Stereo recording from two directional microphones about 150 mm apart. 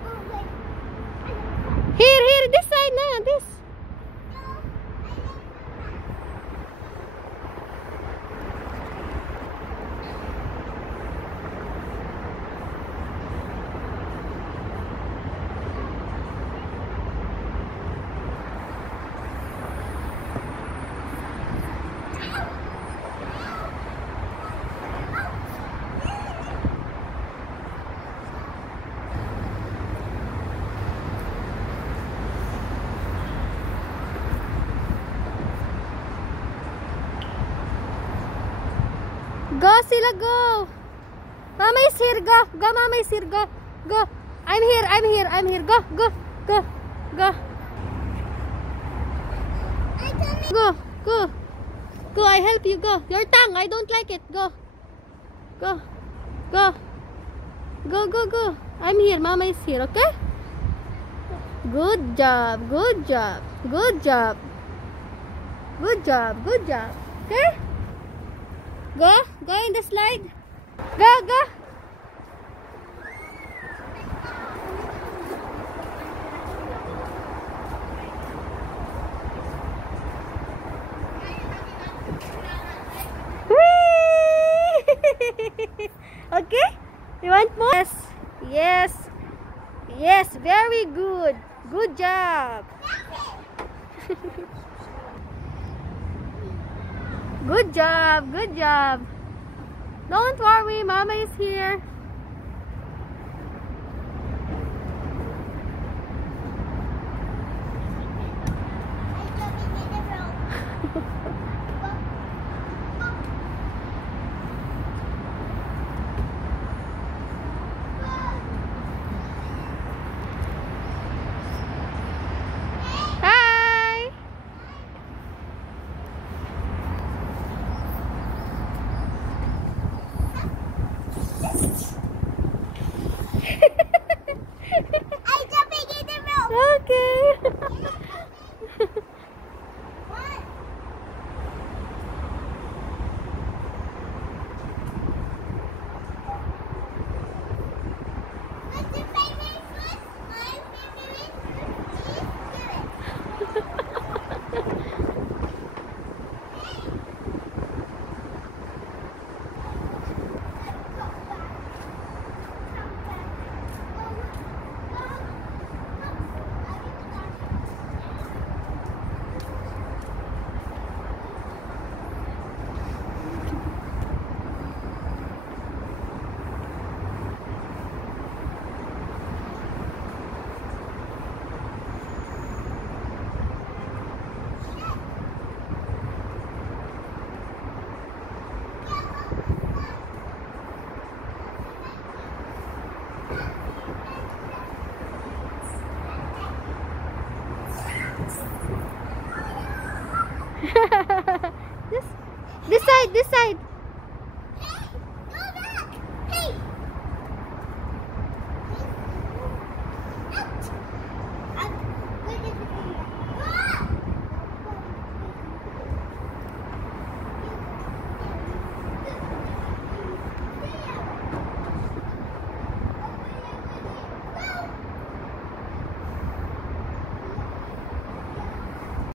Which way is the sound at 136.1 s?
15° left (ahead or behind).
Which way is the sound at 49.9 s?
70° left (ahead or behind).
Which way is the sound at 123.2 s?
5° right (ahead or behind).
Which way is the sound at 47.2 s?
10° right (ahead or behind).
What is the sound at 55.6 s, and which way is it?
Speech, 35° left (ahead or behind).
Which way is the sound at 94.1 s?
Centre (ahead or behind).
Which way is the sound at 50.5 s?
25° left (ahead or behind).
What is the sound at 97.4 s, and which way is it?
Speech, 15° left (ahead or behind).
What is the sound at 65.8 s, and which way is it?
Speech, 20° left (ahead or behind).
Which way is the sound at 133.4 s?
60° left (ahead or behind).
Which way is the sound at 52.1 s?
45° left (ahead or behind).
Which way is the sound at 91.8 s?
Centre (ahead or behind).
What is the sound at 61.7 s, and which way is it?
Speech, 30° left (ahead or behind).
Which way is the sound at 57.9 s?
35° left (ahead or behind).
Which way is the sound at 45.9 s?
10° left (ahead or behind).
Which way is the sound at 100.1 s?
10° left (ahead or behind).